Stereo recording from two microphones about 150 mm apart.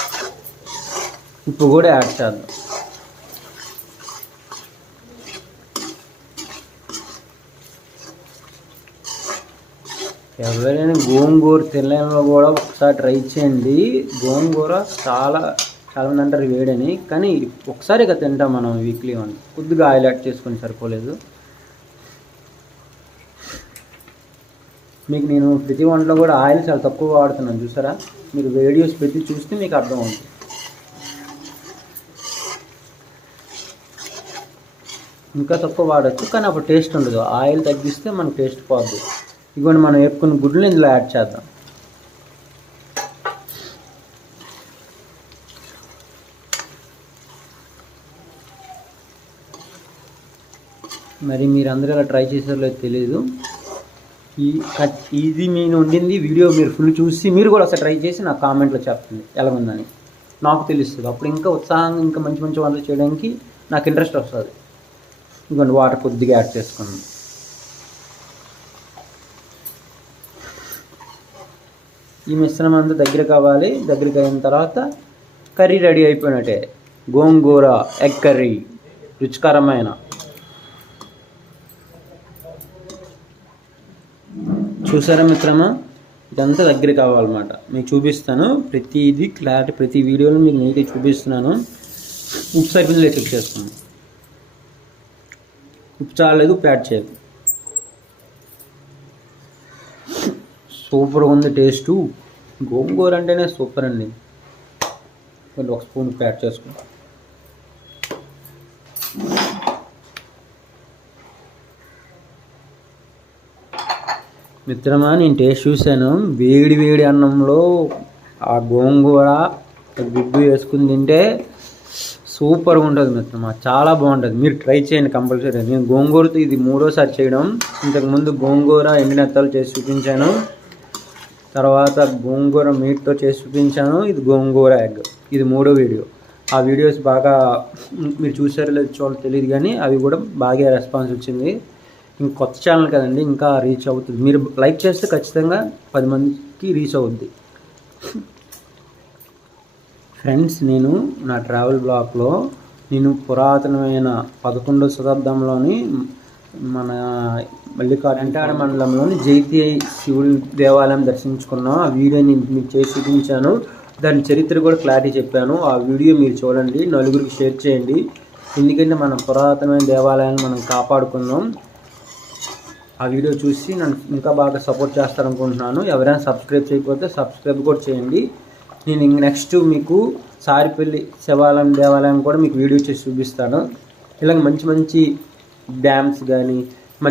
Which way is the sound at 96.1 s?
90° right.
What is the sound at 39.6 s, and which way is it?
Speech, 20° right (ahead or behind).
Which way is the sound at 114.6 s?
20° right (ahead or behind).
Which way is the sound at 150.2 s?
50° right (ahead or behind).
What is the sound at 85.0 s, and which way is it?
Speech, 75° right (ahead or behind).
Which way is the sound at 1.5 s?
35° right (ahead or behind).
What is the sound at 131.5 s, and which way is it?
Speech, 10° right (ahead or behind).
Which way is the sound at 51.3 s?
20° right (ahead or behind).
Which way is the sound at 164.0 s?
15° right (ahead or behind).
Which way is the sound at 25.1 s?
20° right (ahead or behind).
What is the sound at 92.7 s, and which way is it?
Speech, 90° right.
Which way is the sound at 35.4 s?
5° right (ahead or behind).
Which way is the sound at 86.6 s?
85° right.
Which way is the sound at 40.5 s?
35° right (ahead or behind).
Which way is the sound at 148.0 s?
10° right (ahead or behind).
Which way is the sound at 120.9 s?
15° right (ahead or behind).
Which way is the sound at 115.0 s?
40° right (ahead or behind).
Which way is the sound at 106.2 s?
40° right (ahead or behind).